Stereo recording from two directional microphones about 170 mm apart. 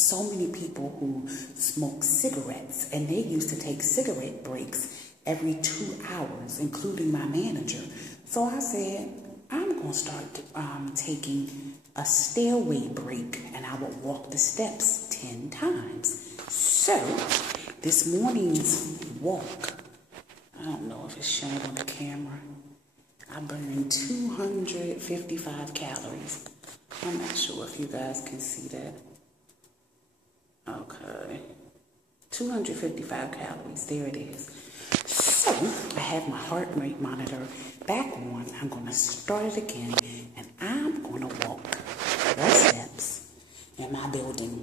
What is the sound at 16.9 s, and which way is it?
A woman's voice, 10° left (ahead or behind).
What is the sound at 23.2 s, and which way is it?
Speech, 15° left (ahead or behind).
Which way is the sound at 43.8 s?
35° left (ahead or behind).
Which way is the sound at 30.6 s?
5° left (ahead or behind).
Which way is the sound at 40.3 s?
10° left (ahead or behind).